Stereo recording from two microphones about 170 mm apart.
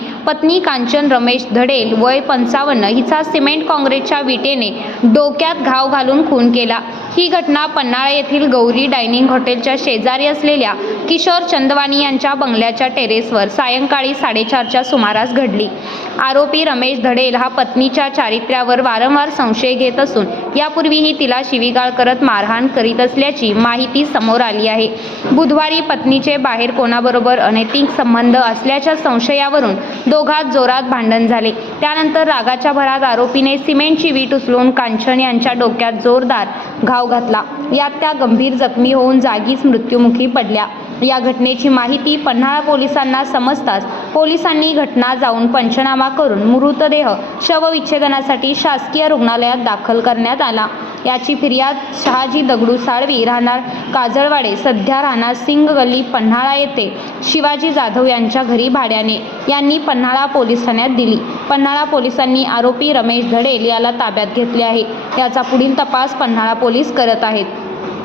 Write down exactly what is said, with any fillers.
पत्नी कांचन रमेश धडेल वय पंचावन्न हिचा सिमेंट काँक्रीटच्या विटेने डोक्यात घाव घालून खून केला। ही घटना पन्हाळा येथील गौरी डायनिंग हॉटेलच्या शेजारी असलेल्या किशोर चंदवानी यांच्या बंगल्याच्या टेरेसवर सायंकाळी साडेचारच्या सुमारास घडली। आरोपी रमेश धडेल हा पत्नीच्या चारित्र्यावर वारंवार संशय घेत असून यापूर्वीही तिला शिवीगाळ करत मारहाण करीत असल्याची माहिती समोर आली आहे। बुधवारी पत्नीचे बाहेर कोणाबरोबर अनैतिक संबंध असल्याच्या संशयावरून दोघात जोरात भांडण झाले। त्यानंतर रागाच्या भरात आरोपीने सिमेंटची वीट उचलून कांचन यांच्या डोक्यात जोरदार घाव घातला। यात त्या गंभीर जखमी होऊन जागीच मृत्युमुखी पडल्या। या घटनेची माहिती पन्हाळा पोलिसांना समजताच पोलिसांनी घटना जाऊन पंचनामा करून मृतदेह शवविच्छेदनासाठी शासकीय रुग्णालयात दाखल करण्यात आला। याची फिर्याद शहाजी दगडू साळवी राहणार काजळवाडे सध्या राहणार सिंग गल्ली पन्हाळा येथे शिवाजी जाधव यांच्या घरी भाड्याने यांनी पन्हाळा पोलीस ठाण्यात दिली। पन्हाळा पोलिसांनी आरोपी रमेश धडेल याला ताब्यात घेतले आहे। याचा पुढील तपास पन्हाळा पोलीस करत आहेत।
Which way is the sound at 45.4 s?
15° left (ahead or behind).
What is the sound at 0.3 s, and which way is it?
A woman's voice, 5° left (ahead or behind).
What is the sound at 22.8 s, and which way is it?
A woman's voice, 5° left (ahead or behind).